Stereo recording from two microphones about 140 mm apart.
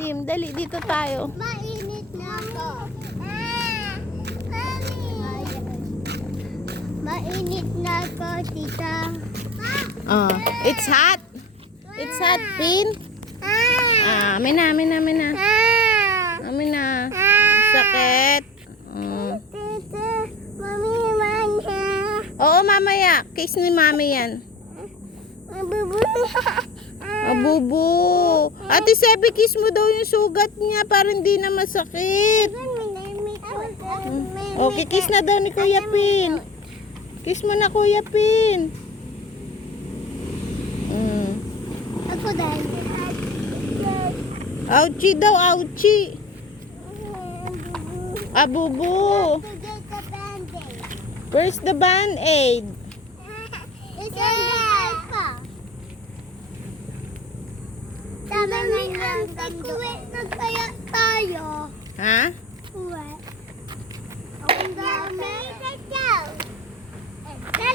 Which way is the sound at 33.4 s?
35° right (ahead or behind).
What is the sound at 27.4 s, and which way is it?
A child's voice, 90° left.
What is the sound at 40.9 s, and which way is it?
Vehicle, 65° left (ahead or behind).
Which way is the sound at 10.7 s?
60° left (ahead or behind).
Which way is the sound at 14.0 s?
55° left (ahead or behind).